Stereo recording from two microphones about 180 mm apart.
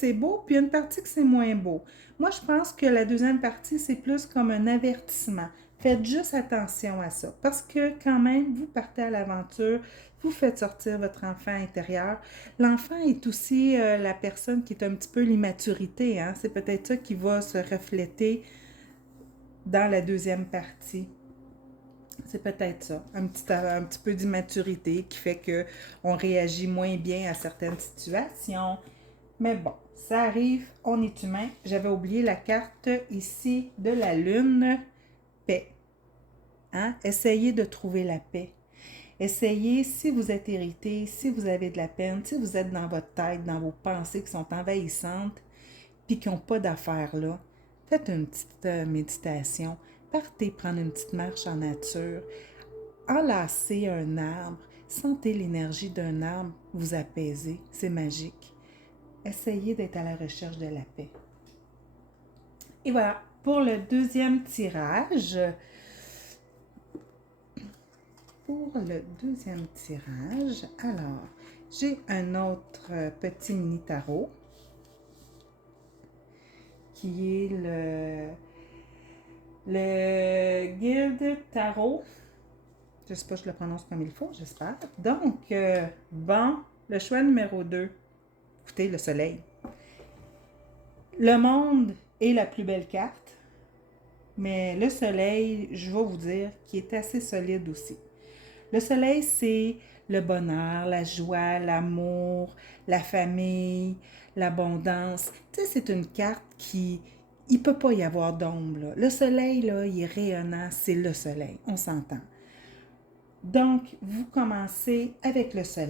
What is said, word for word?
c'est beau, puis il y a une partie que c'est moins beau. Moi, je pense que la deuxième partie, c'est plus comme un avertissement. Faites juste attention à ça, parce que quand même, vous partez à l'aventure, vous faites sortir votre enfant intérieur. L'enfant est aussi euh, la personne qui est un petit peu l'immaturité, hein? C'est peut-être ça qui va se refléter dans la deuxième partie. C'est peut-être ça, un petit, un petit peu d'immaturité qui fait qu'on réagit moins bien à certaines situations. Mais bon, ça arrive, on est humain. J'avais oublié la carte ici de la lune, paix. Hein? Essayez de trouver la paix. Essayez, si vous êtes irrité, si vous avez de la peine, si vous êtes dans votre tête, dans vos pensées qui sont envahissantes, puis qui n'ont pas d'affaires là, faites une petite euh, méditation. Partez prendre une petite marche en nature. Enlacez un arbre. Sentez l'énergie d'un arbre vous apaiser. C'est magique. Essayez d'être à la recherche de la paix. Et voilà, pour le deuxième tirage. Pour le deuxième tirage, alors, j'ai un autre petit mini tarot qui est le, le Guild Tarot. Je ne sais pas si je le prononce comme il faut, j'espère. Donc, euh, bon, le choix numéro deux. Écoutez, le soleil. Le monde est la plus belle carte, mais le soleil, je vais vous dire, qui est assez solide aussi. Le soleil, c'est le bonheur, la joie, l'amour, la famille, l'abondance. Tu sais, c'est une carte qui... Il ne peut pas y avoir d'ombre. Le soleil, là, il est rayonnant, c'est le soleil, on s'entend. Donc, vous commencez avec le soleil.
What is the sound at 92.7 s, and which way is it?
Speech, 45° right (ahead or behind).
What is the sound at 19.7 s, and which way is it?
A woman's voice, 55° right (ahead or behind).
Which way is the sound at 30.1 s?
50° right (ahead or behind).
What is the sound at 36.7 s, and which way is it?
Speech, 55° right (ahead or behind).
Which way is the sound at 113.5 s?
50° right (ahead or behind).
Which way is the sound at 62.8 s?
55° right (ahead or behind).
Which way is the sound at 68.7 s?
60° right (ahead or behind).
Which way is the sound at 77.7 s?
60° right (ahead or behind).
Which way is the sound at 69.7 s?
60° right (ahead or behind).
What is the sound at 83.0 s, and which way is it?
Speech, 60° right (ahead or behind).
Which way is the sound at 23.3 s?
60° right (ahead or behind).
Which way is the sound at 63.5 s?
40° right (ahead or behind).